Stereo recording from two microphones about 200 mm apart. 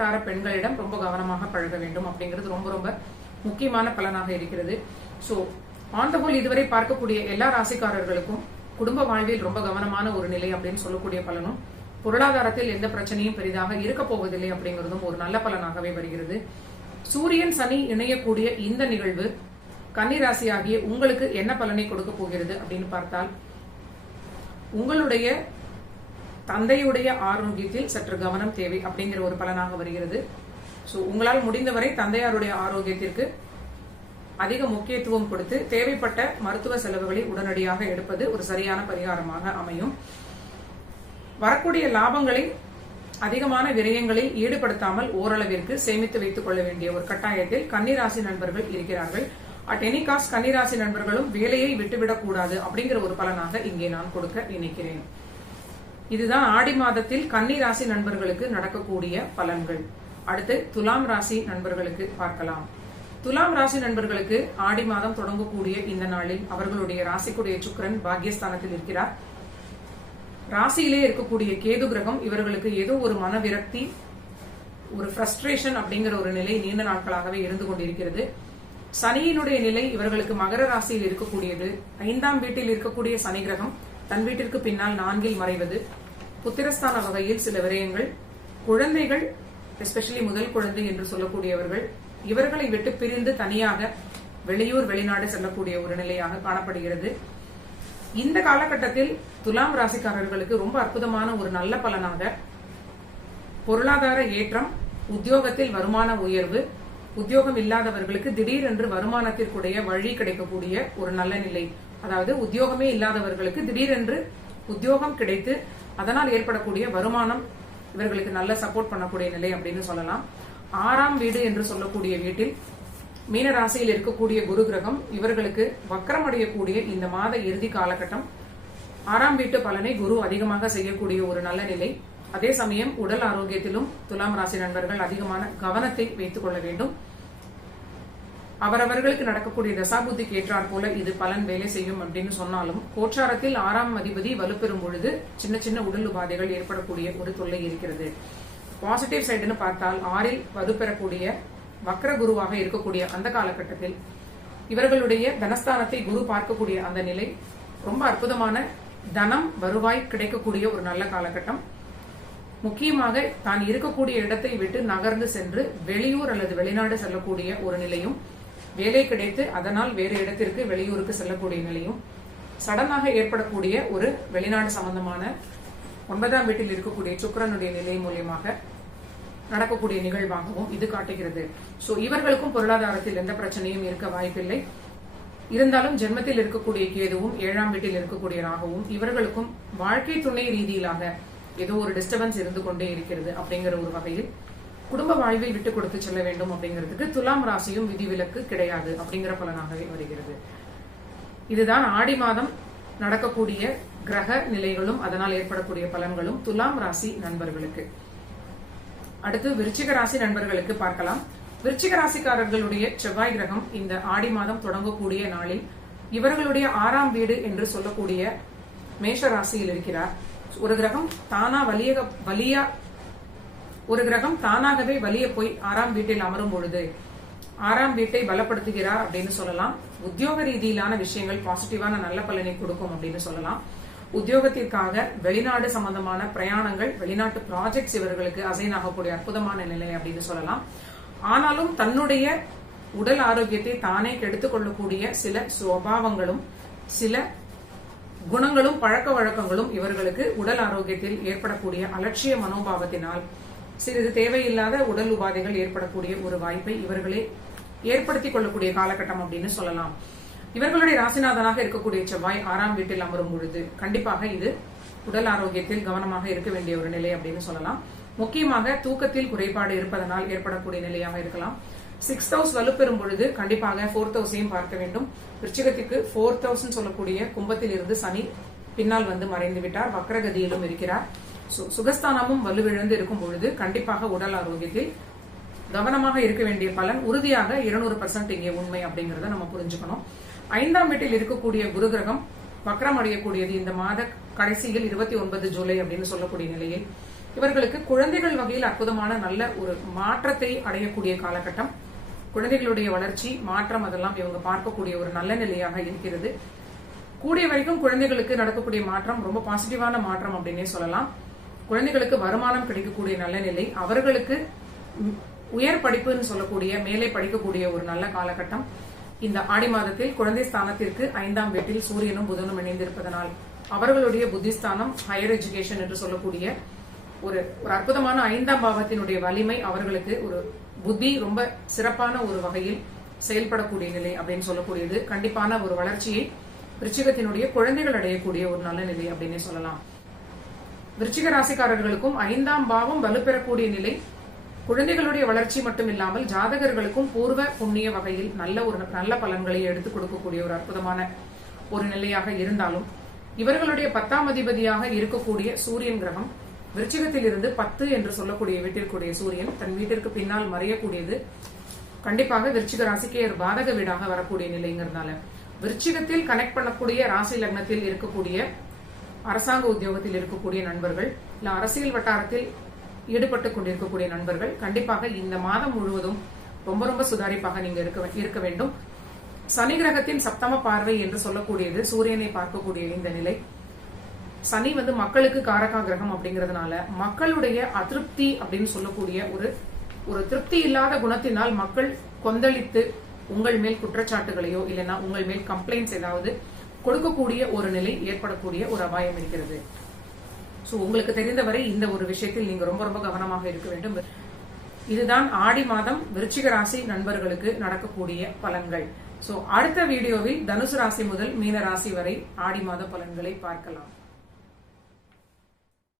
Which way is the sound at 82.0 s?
10° left (ahead or behind).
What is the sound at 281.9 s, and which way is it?
A woman's voice, 5° left (ahead or behind).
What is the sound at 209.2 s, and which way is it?
Speech, 10° left (ahead or behind).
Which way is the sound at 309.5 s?
5° left (ahead or behind).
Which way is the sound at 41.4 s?
5° left (ahead or behind).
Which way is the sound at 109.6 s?
5° left (ahead or behind).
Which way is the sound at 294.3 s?
5° left (ahead or behind).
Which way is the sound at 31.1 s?
5° left (ahead or behind).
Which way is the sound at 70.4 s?
5° left (ahead or behind).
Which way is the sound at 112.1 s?
5° left (ahead or behind).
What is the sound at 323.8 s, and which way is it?
A man's voice, 5° left (ahead or behind).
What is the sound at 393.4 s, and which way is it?
A woman's voice, 5° left (ahead or behind).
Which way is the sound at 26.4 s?
5° left (ahead or behind).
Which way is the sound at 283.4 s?
5° left (ahead or behind).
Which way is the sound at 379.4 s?
10° left (ahead or behind).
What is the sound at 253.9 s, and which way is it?
Speech, 5° left (ahead or behind).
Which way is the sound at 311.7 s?
5° left (ahead or behind).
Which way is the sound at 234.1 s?
5° left (ahead or behind).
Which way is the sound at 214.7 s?
Centre (ahead or behind).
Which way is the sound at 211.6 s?
5° left (ahead or behind).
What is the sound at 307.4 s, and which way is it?
Speech, 5° left (ahead or behind).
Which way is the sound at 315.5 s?
10° left (ahead or behind).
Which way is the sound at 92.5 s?
5° left (ahead or behind).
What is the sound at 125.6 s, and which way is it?
A woman's voice, 5° left (ahead or behind).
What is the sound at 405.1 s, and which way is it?
A woman's voice, 5° left (ahead or behind).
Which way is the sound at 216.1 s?
10° left (ahead or behind).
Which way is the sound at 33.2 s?
5° left (ahead or behind).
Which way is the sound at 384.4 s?
5° left (ahead or behind).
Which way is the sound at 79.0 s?
5° left (ahead or behind).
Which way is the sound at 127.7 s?
5° left (ahead or behind).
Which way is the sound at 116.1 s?
5° left (ahead or behind).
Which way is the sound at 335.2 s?
5° left (ahead or behind).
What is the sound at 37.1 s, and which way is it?
A woman's voice, 5° left (ahead or behind).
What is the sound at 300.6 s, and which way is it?
Speech, 5° left (ahead or behind).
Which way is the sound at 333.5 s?
5° left (ahead or behind).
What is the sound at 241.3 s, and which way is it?
Speech, 5° left (ahead or behind).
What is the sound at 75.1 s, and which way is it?
A woman's voice, 5° left (ahead or behind).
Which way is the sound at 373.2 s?
5° left (ahead or behind).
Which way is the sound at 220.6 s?
10° left (ahead or behind).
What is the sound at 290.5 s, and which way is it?
A woman's voice, 5° left (ahead or behind).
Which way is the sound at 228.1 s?
5° left (ahead or behind).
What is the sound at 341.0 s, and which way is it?
A woman's voice, 5° left (ahead or behind).